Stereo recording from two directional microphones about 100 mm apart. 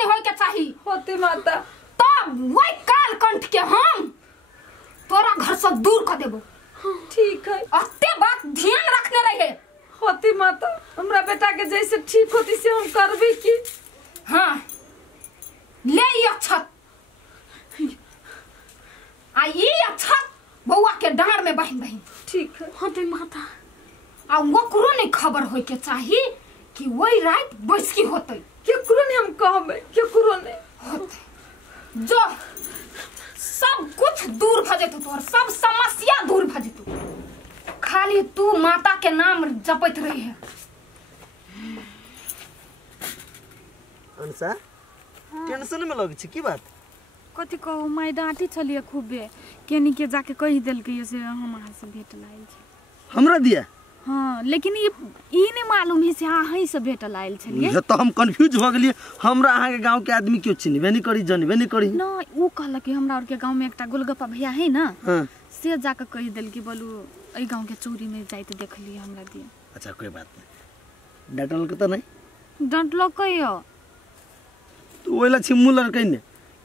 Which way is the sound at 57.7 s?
5° right (ahead or behind).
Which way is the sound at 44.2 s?
35° right (ahead or behind).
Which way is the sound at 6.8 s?
Centre (ahead or behind).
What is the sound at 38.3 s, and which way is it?
A woman's voice, 10° left (ahead or behind).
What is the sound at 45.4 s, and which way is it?
Speech, 10° right (ahead or behind).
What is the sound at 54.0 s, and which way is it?
Speech, 20° left (ahead or behind).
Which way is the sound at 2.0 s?
25° left (ahead or behind).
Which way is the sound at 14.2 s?
30° left (ahead or behind).